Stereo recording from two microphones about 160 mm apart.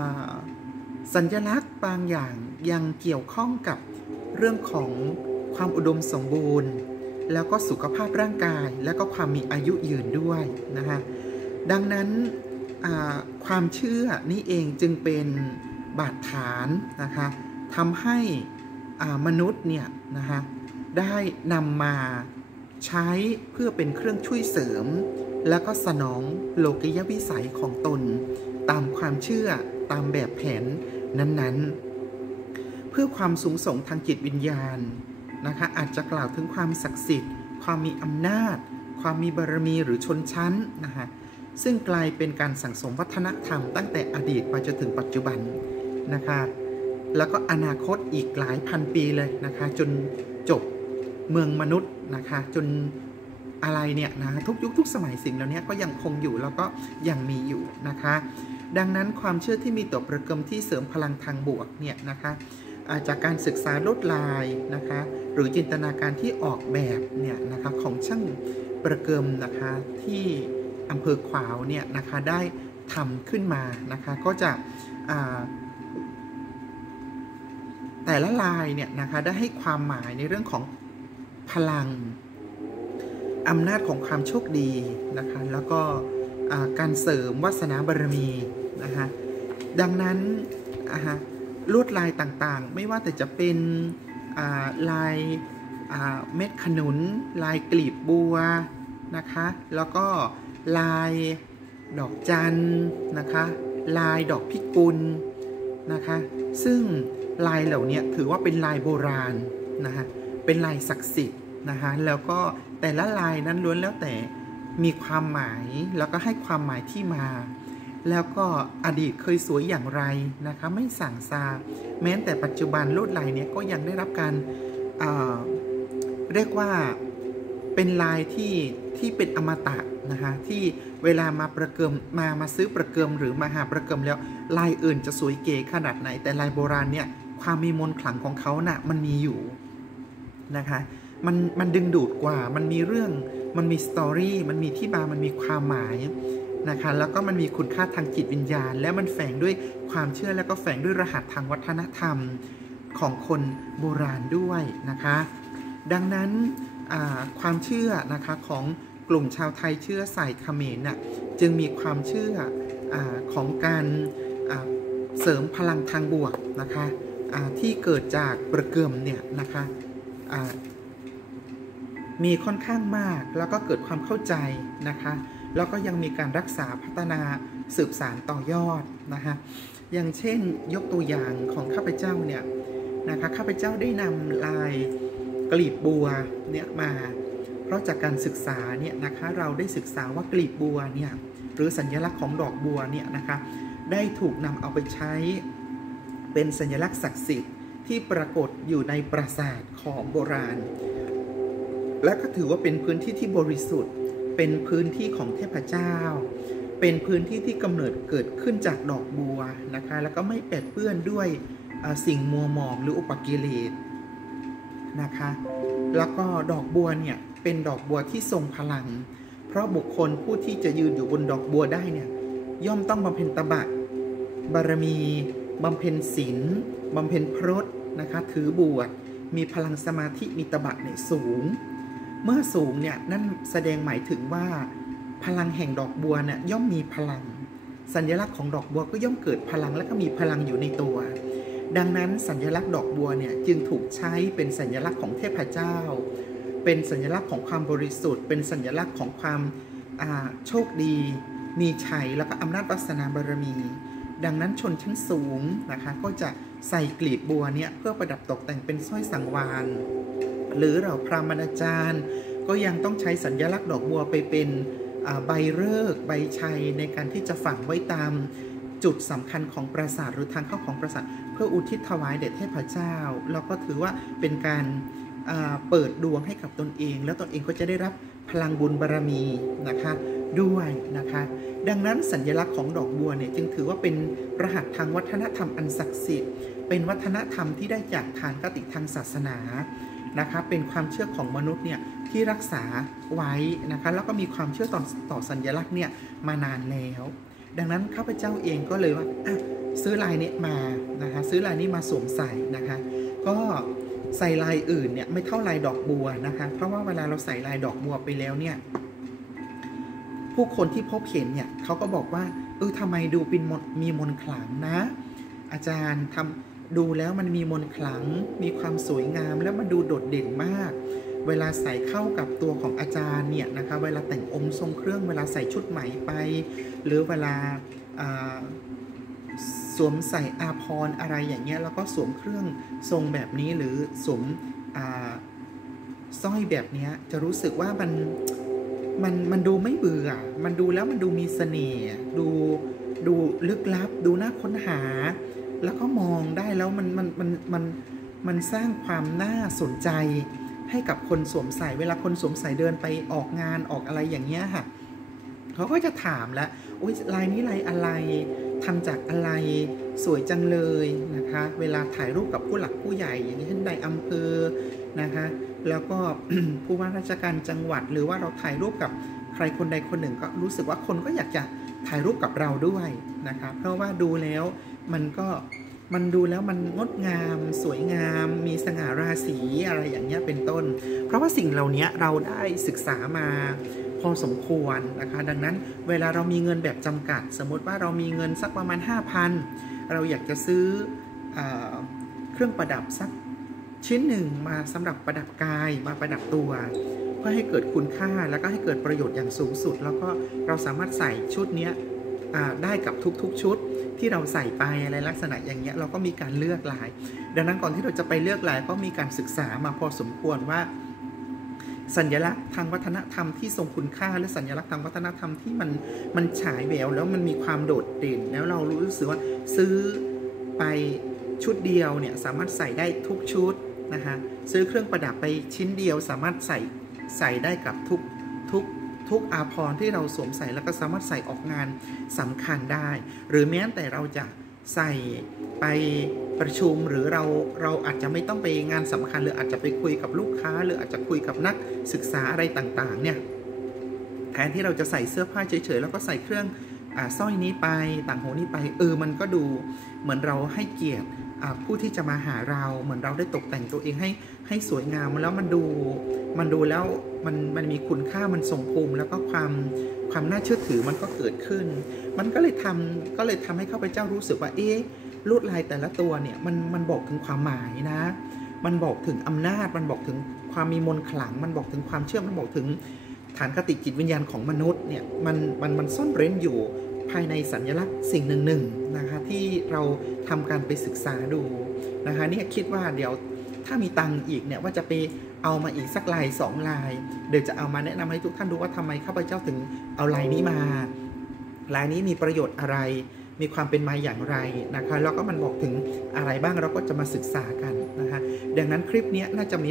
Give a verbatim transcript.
สัญลักษณ์บางอย่างยังเกี่ยวข้องกับเรื่องของความอุดมสมบูรณ์แล้วก็สุขภาพร่างกายและก็ความมีอายุยืนด้วยนะคะดังนั้นความเชื่อนี้เองจึงเป็นบาดฐานนะคะทำให้มนุษย์เนี่ยนะคะได้นำมาใช้เพื่อเป็นเครื่องช่วยเสริมแล้วก็สนองโลกิยวิสัยของตนตามความเชื่อตามแบบแผนนั้นๆเพื่อความสูงส่งทางจิตวิญญาณนะคะอาจจะกล่าวถึงความศักดิ์สิทธิ์ความมีอำนาจความมีบารมีหรือชนชั้นนะคะซึ่งกลายเป็นการสั่งสมวัฒนธรรมตั้งแต่อดีตมาจนถึงปัจจุบันนะคะแล้วก็อนาคตอีกหลายพันปีเลยนะคะจนจบเมืองมนุษย์นะคะจนอะไรเนี่ยนะทุกยุคทุกสมัยสิ่งเหล่านี้ก็ยังคงอยู่แล้วก็ยังมีอยู่นะคะดังนั้นความเชื่อที่มีต่อประกรมที่เสริมพลังทางบวกเนี่ยนะคะจากการศึกษาลวดลายนะคะหรือจินตนาการที่ออกแบบเนี่ยนะคะของช่างประกรมนะคะที่อำเภอขวาวเนี่ยนะคะได้ทำขึ้นมานะคะก็จะแต่ละลายเนี่ยนะคะได้ให้ความหมายในเรื่องของพลังอำนาจของความโชคดีนะคะแล้วก็การเสริมวาสนาบารมีนะคะดังนั้นลวดลายต่างๆไม่ว่าแต่จะเป็นลายเม็ดขนุนลายกลีบบัวนะคะแล้วก็ลายดอกจันนะคะลายดอกพิกุลนะคะซึ่งลายเหล่านี้ถือว่าเป็นลายโบราณนะคะเป็นลายศักดิ์สิทธิ์นะคะแล้วก็แต่ละลายนั้นล้วนแล้วแต่มีความหมายแล้วก็ให้ความหมายที่มาแล้วก็อดีตเคยสวยอย่างไรนะคะไม่สั่งซาแม้แต่ปัจจุบันลวดลายนี้ก็ยังได้รับการเอ่อเรียกว่าเป็นลายที่ที่เป็นอมตะนะคะที่เวลามาประเกิมมามาซื้อประเกิมหรือมาหาประเกิมแล้วลายอื่นจะสวยเก๋ขนาดไหนแต่ลายโบราณเนี่ยความมีมนต์ขลังของเขาน่ะมันมีอยู่นะคะมันมันดึงดูดกว่ามันมีเรื่องมันมีสตอรี่มันมีที่มามันมีความหมายนะคะแล้วก็มันมีคุณค่าทางจิตวิญญาณและมันแฝงด้วยความเชื่อแล้วก็แฝงด้วยรหัสทางวัฒนธรรมของคนโบราณด้วยนะคะดังนั้นความเชื่อนะคะของกลุ่มชาวไทยเชื้อสายเขมรน่ะจึงมีความเชื่ออของการเสริมพลังทางบวกนะคะที่เกิดจากประเกิมเนี่ยนะคะมีค่อนข้างมากแล้วก็เกิดความเข้าใจนะคะแล้วก็ยังมีการรักษาพัฒนาสืบสานต่อยอดนะคะอย่างเช่นยกตัวอย่างของข้าพเจ้าเนี่ยนะคะข้าพเจ้าได้นำลายกลีบบัวเนี่ยมาเพราะจากการศึกษาเนี่ยนะคะเราได้ศึกษาว่ากลีบบัวเนี่ยหรือสัญลักษณ์ของดอกบัวเนี่ยนะคะได้ถูกนำเอาไปใช้เป็นสัญลักษณ์ศักดิ์สิทธิ์ที่ปรากฏอยู่ในปราสาทของโบราณและก็ถือว่าเป็นพื้นที่ที่บริสุทธิ์เป็นพื้นที่ของเทพเจ้าเป็นพื้นที่ที่กำเนิดเกิดขึ้นจากดอกบัวนะคะแล้วก็ไม่แปดเปื้อนด้วยสิ่งมัวหมองหรืออุปกิเลสนะคะแล้วก็ดอกบัวเนี่ยเป็นดอกบัวที่ทรงพลังเพราะบุคคลผู้ที่จะยืนอยู่บนดอกบัวได้เนี่ยย่อมต้องบำเพ็ญตบะบารมีบำเพ็ญศีลบำเพ็ญพรตนะคะถือบวชมีพลังสมาธิมีตบะเนี่ยสูงเมื่อสูงเนี่ยนั่นแสดงหมายถึงว่าพลังแห่งดอกบัวเนี่ยย่อมมีพลังสัญลักษณ์ของดอกบัวก็ย่อมเกิดพลังและก็มีพลังอยู่ในตัวดังนั้นสัญลักษณ์ดอกบัวเนี่ยจึงถูกใช้เป็นสัญลักษณ์ของเทพเจ้าเป็นสัญลักษณ์ของความบริสุทธิ์เป็นสัญลักษณ์ของความโชคดีมีชัยแล้วก็อำนาจวาสนาบารมีดังนั้นชนชั้นสูงนะคะก็จะใส่กลีบบัวเนี่ยเพื่อประดับตกแต่งเป็นสร้อยสังวาลหรือเราพราหมณาจารย์ก็ยังต้องใช้สัญลักษณ์ดอกบัวไปเป็นใบฤกษ์ใบชัยในการที่จะฝังไว้ตาม จุดสำคัญของปราสาทหรือทางเข้าของปราสาทเพื่ออุทิศถวายแด่เทพเจ้าแล้วก็ถือว่าเป็นการเปิดดวงให้กับตนเองแล้วตนเองก็จะได้รับพลังบุญบารมีนะคะด้วยนะคะดังนั้นสัญลักษณ์ของดอกบัวเนี่ยจึงถือว่าเป็นรหัสทางวัฒนธรรมอันศักดิ์สิทธิ์เป็นวัฒนธรรมที่ได้จากฐานคติทางศาสนานะคะเป็นความเชื่อของมนุษย์เนี่ยที่รักษาไว้นะคะแล้วก็มีความเชื่อต่อต่อสัญลักษณ์เนี่ยมานานแล้วดังนั้นข้าพเจ้าเองก็เลยว่าอ่ะซื้อลายนี้มานะคะซื้อลายนี้มาสวมใส่นะคะก็ใส่ลายอื่นเนี่ยไม่เท่าลายดอกบัวนะคะเพราะว่าเวลาเราใส่ลายดอกบัวไปแล้วเนี่ยผู้คนที่พบเห็นเนี่ยเขาก็บอกว่าเออทำไมดูเป็นมีมนต์ขลังนะอาจารย์ทำดูแล้วมันมีมนต์ขลังมีความสวยงามแล้วมันดูโดดเด่นมากเวลาใส่เข้ากับตัวของอาจารย์เนี่ยนะคะเวลาแต่งองค์ทรงเครื่องเวลาใส่ชุดใหม่ไปหรือเวลาสวมใส่อาภรณ์อะไรอย่างเงี้ยแล้วก็สวมเครื่องทรงแบบนี้หรือสวมสร้อยแบบนี้จะรู้สึกว่ามันมันมันดูไม่เบื่อมันดูแล้วมันดูมีเสน่ห์ดูดูลึกลับดูน่าค้นหาแล้วก็มองได้แล้วมันมันมันมันมันสร้างความน่าสนใจให้กับคนสวมใส่เวลาคนสวมใส่เดินไปออกงานออกอะไรอย่างเงี้ยค่ะเขาก็จะถามแล้วโอ๊ยลายนี้ลายอะไรทำจากอะไรสวยจังเลยนะคะเวลาถ่ายรูปกับผู้หลักผู้ใหญ่อย่างนี้ท่านนายอำเภอนะคะแล้วก็ ผู้ว่าราชการจังหวัดหรือว่าเราถ่ายรูปกับใครคนใดคนหนึ่งก็รู้สึกว่าคนก็อยากจะถ่ายรูปกับเราด้วยนะคะเพราะว่าดูแล้วมันก็มันดูแล้วมันงดงามสวยงามมีสง่าราศีอะไรอย่างเงี้ยเป็นต้นเพราะว่าสิ่งเหล่านี้เราได้ศึกษามาพอสมควรนะคะดังนั้นเวลาเรามีเงินแบบจำกัดสมมติว่าเรามีเงินสักประมาณ ห้าพัน เราอยากจะซื้อเครื่องประดับสักชิ้นหนึ่งมาสำหรับประดับกายมาประดับตัวเพื่อให้เกิดคุณค่าแล้วก็ให้เกิดประโยชน์อย่างสูงสุดแล้วก็เราสามารถใส่ชุดนี้ได้กับทุกๆชุดที่เราใส่ไปอะไรลักษณะอย่างเงี้ยเราก็มีการเลือกลายดังนั้นก่อนที่เราจะไปเลือกลายก็มีการศึกษามาพอสมควรว่าสัญลักษณ์ทางวัฒนธรรมที่ทรงคุณค่าและสัญลักษณ์ทางวัฒนธรรมที่มันมันฉายแววแล้วมันมีความโดดเด่นแล้วเรารู้สึกว่าซื้อไปชุดเดียวเนี่ยสามารถใส่ได้ทุกชุดนะคะซื้อเครื่องประดับไปชิ้นเดียวสามารถใส่ใส่ได้กับทุกทุกทุกอาภรณ์ที่เราสวมใส่แล้วก็สามารถใส่ออกงานสำคัญได้หรือแม้แต่เราจะใส่ไปประชุมหรือเราเราอาจจะไม่ต้องไปงานสำคัญหรืออาจจะไปคุยกับลูกค้าหรืออาจจะคุยกับนักศึกษาอะไรต่างๆเนี่ยแทนที่เราจะใส่เสื้อผ้าเฉยๆแล้วก็ใส่เครื่องอ่าสร้อยนี้ไปต่างหูนี้ไปเออมันก็ดูเหมือนเราให้เกียรติผู้ที่จะมาหาเราเหมือนเราได้ตกแต่งตัวเองให้ให้สวยงามแล้วมันดูมันดูแล้วมันมันมีคุณค่ามันทรงภูมิแล้วก็ความความน่าเชื่อถือมันก็เกิดขึ้นมันก็เลยทำก็เลยทำให้ข้าพเจ้ารู้สึกว่าเอ๊ะลวดลายแต่ละตัวเนี่ยมันมันบอกถึงความหมายนะมันบอกถึงอำนาจมันบอกถึงความมีมนต์ขลังมันบอกถึงความเชื่อมันบอกถึงฐานคติจิตวิญญาณของมนุษย์เนี่ยมันมันมันซ่อนเร้นอยู่ภายในสัญลักษณ์สิ่งหนึ่งหนึ่งนะคะที่เราทำการไปศึกษาดูนะคะเนี่ยคิดว่าเดี๋ยวถ้ามีตังค์อีกเนี่ยว่าจะไปเอามาอีกสักลายสองลายเดี๋ยวจะเอามาแนะนำให้ทุกท่านดูว่าทำไมข้าพเจ้าถึงเอาลายนี้มาลายนี้มีประโยชน์อะไรมีความเป็นมาอย่างไรนะคะแล้วก็มันบอกถึงอะไรบ้างเราก็จะมาศึกษากันนะคะดังนั้นคลิปนี้น่าจะมี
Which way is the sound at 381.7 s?
25° left (ahead or behind).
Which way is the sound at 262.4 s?
5° left (ahead or behind).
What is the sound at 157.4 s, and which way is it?
Speech, 10° left (ahead or behind).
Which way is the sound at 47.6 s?
5° left (ahead or behind).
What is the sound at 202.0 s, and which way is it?
Speech, 5° left (ahead or behind).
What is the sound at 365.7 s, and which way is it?
A woman's voice, 5° left (ahead or behind).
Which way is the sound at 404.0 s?
5° left (ahead or behind).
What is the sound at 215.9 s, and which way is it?
A man's voice, 5° left (ahead or behind).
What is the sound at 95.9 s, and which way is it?
A man's voice, 10° left (ahead or behind).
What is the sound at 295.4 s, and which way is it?
A woman's voice, 5° left (ahead or behind).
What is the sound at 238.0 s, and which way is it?
A woman's voice, 5° left (ahead or behind).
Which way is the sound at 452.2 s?
5° left (ahead or behind).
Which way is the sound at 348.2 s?
5° left (ahead or behind).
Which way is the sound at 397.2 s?
10° left (ahead or behind).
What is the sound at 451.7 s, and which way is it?
Speech, 10° left (ahead or behind).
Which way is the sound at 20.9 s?
5° left (ahead or behind).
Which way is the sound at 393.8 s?
10° left (ahead or behind).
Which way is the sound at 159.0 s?
10° left (ahead or behind).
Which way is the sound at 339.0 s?
5° left (ahead or behind).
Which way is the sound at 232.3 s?
5° left (ahead or behind).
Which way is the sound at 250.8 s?
5° left (ahead or behind).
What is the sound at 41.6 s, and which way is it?
Speech, 10° left (ahead or behind).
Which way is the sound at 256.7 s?
5° left (ahead or behind).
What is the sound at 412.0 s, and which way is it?
Speech, 10° left (ahead or behind).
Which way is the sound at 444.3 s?
10° left (ahead or behind).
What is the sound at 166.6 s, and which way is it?
Speech, 10° left (ahead or behind).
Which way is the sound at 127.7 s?
10° left (ahead or behind).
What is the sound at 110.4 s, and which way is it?
A man's voice, 10° left (ahead or behind).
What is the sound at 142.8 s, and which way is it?
A man's voice, 5° left (ahead or behind).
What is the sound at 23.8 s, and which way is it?
Speech, 5° left (ahead or behind).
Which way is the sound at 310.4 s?
5° left (ahead or behind).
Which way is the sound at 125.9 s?
5° left (ahead or behind).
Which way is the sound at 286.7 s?
5° left (ahead or behind).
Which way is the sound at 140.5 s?
10° left (ahead or behind).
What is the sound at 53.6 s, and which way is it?
A woman's voice, 10° left (ahead or behind).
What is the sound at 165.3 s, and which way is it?
Speech, 10° left (ahead or behind).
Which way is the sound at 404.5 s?
10° left (ahead or behind).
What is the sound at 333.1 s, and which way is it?
Speech, 5° left (ahead or behind).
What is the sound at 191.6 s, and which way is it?
Speech, 5° left (ahead or behind).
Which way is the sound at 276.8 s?
5° left (ahead or behind).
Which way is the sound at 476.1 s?
5° left (ahead or behind).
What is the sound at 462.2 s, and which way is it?
Speech, 10° left (ahead or behind).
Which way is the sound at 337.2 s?
5° left (ahead or behind).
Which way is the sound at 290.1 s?
5° left (ahead or behind).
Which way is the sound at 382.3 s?
10° left (ahead or behind).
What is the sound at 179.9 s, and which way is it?
Speech, 10° left (ahead or behind).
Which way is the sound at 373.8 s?
5° left (ahead or behind).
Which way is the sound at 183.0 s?
5° left (ahead or behind).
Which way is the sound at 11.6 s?
5° left (ahead or behind).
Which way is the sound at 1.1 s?
10° left (ahead or behind).